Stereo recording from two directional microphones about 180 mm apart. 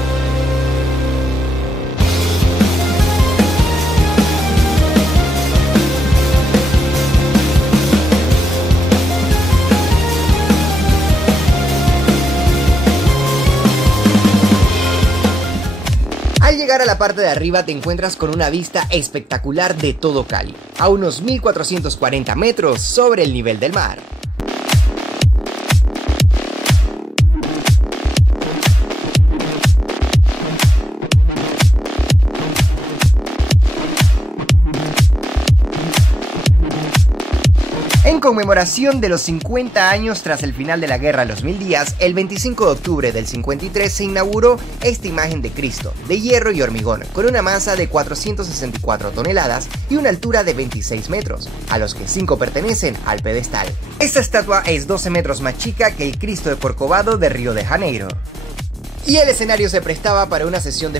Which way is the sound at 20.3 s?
30° right (ahead or behind).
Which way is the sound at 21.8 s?
45° right (ahead or behind).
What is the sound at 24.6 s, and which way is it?
Music, centre (ahead or behind).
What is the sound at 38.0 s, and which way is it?
Speech, 10° right (ahead or behind).